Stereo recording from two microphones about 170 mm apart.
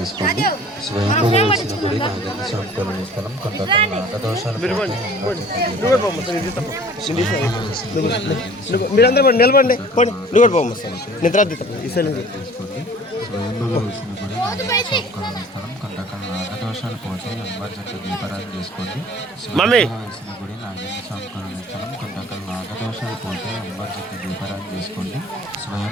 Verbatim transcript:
స్వయంభూవలసినగుడి నాగేంద్ర స్వామి కొలువు స్థలం కొంత నాగదోషాలు మీరందరూ నిలబడండి నువ్వు కూడా పోమ్మ నిద్ర స్వయంభూవలసినగుడి నాగేంద్ర స్వామి కొలువు స్థలం కొంత నాగదోషాలు పోతే అమ్మవారి చెట్టు దీపారాధన చేసుకోండి. స్వయంభూవలసినగుడి నాగేంద్ర స్వామి కొలువు స్థలం కొంత నాగదోషాలు పోతే అమ్మవారి చెట్టు దీపారాధన చేసుకోండి. స్వయం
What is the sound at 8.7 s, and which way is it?
A man's voice, 70° left (ahead or behind).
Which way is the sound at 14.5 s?
20° left (ahead or behind).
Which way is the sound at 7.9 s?
85° left.